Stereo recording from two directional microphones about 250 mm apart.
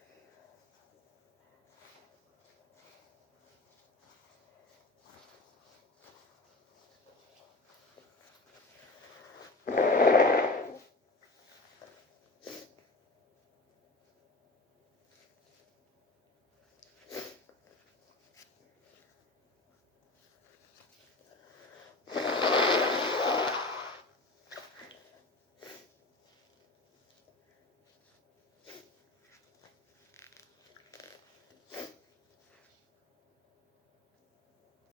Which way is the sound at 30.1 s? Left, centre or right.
Centre.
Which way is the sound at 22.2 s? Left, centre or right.
Centre.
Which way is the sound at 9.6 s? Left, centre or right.
Left.